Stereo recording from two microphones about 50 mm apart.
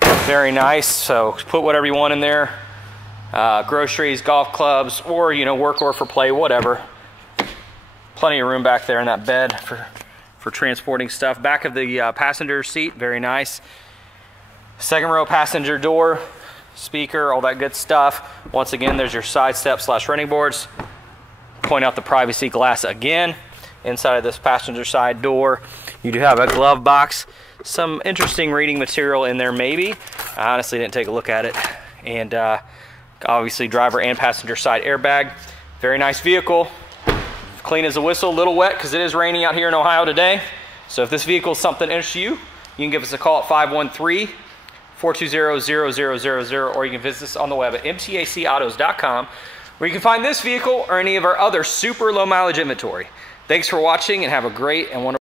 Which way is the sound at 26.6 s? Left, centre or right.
Centre.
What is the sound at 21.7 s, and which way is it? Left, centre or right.
Speech, centre.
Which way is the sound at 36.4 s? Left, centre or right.
Left.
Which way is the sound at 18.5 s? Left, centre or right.
Centre.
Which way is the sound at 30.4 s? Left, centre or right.
Centre.